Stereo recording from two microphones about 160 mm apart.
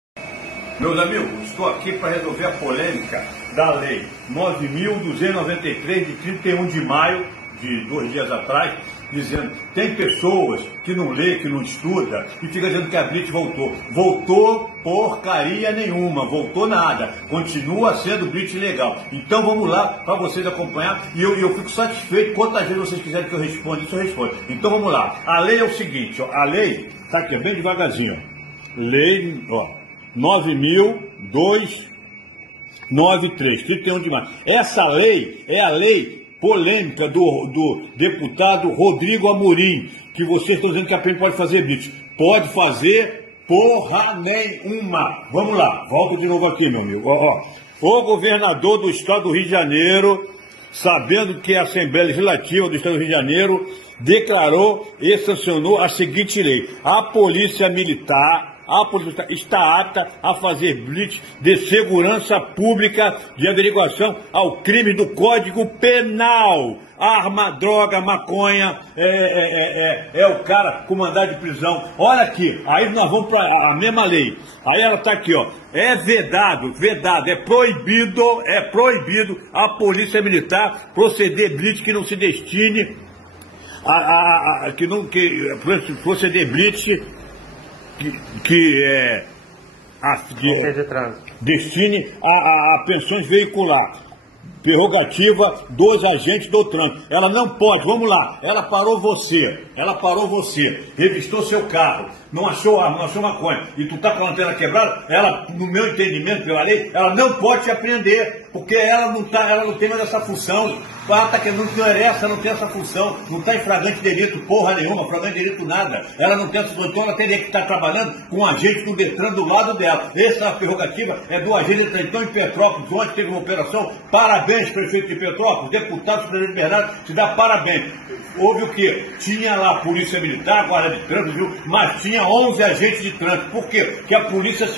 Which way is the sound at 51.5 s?
30° left (ahead or behind).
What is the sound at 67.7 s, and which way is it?
Speech, 20° left (ahead or behind).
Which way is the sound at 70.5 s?
15° left (ahead or behind).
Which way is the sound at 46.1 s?
35° left (ahead or behind).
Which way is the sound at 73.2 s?
35° left (ahead or behind).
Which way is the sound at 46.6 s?
50° left (ahead or behind).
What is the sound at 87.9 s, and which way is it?
Speech, 30° left (ahead or behind).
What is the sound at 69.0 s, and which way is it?
A man's voice, 30° left (ahead or behind).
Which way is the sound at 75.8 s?
20° left (ahead or behind).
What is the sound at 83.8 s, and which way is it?
Speech, 30° left (ahead or behind).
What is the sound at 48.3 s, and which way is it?
A man's voice, 30° left (ahead or behind).